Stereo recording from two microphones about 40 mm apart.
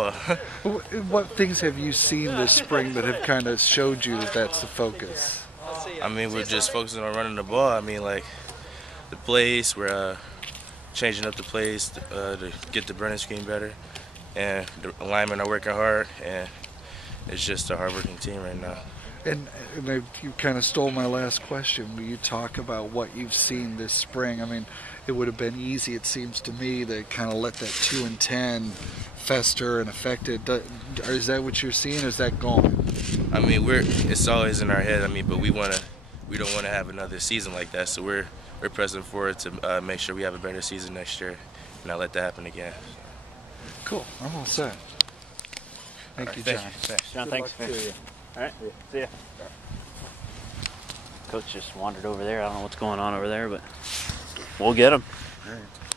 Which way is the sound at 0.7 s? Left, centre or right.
Left.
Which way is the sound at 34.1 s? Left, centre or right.
Centre.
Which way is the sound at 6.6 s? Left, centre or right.
Centre.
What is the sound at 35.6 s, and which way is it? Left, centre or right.
Speech, centre.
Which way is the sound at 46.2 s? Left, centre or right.
Left.